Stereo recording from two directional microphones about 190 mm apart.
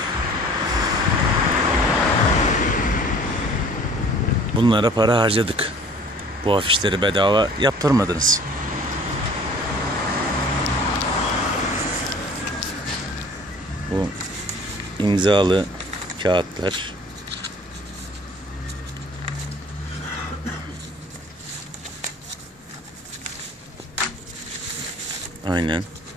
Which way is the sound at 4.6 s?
25° right (ahead or behind).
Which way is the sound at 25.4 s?
25° right (ahead or behind).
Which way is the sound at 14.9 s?
25° right (ahead or behind).